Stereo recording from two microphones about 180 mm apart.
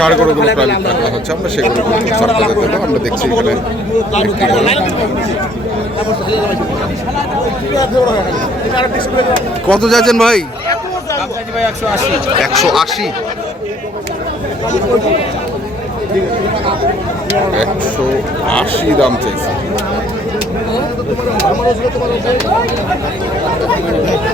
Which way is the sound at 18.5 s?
5° left (ahead or behind).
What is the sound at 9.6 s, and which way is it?
Speech, 5° left (ahead or behind).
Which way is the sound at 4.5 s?
35° left (ahead or behind).